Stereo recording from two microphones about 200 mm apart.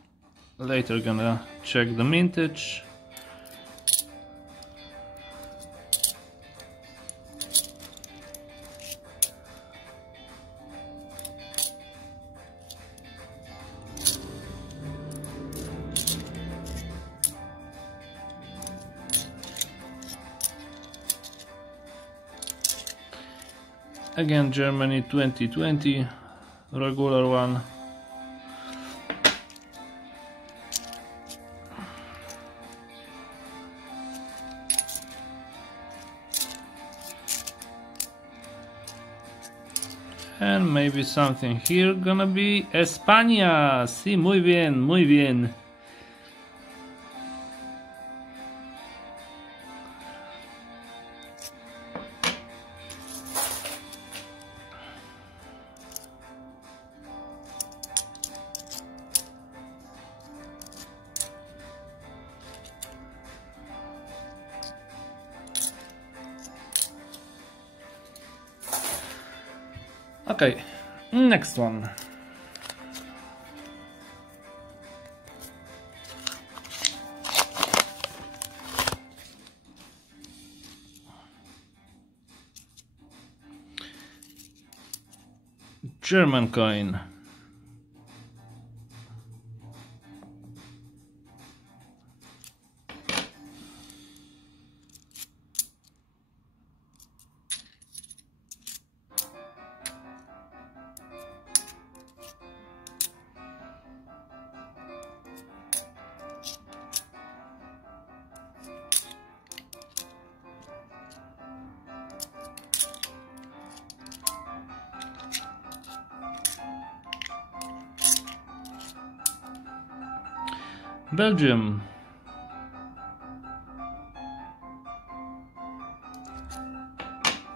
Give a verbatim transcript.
Later gonna check the mintage. Again, Germany twenty twenty, regular one. And maybe something here gonna be España. Sí, muy bien, muy bien. Okay, next one. German coin. Belgium.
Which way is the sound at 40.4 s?
Centre (ahead or behind).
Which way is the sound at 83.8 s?
Centre (ahead or behind).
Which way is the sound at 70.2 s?
Centre (ahead or behind).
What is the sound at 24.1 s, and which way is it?
Speech, centre (ahead or behind).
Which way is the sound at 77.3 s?
5° left (ahead or behind).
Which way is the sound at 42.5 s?
Centre (ahead or behind).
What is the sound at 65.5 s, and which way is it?
Music, 20° right (ahead or behind).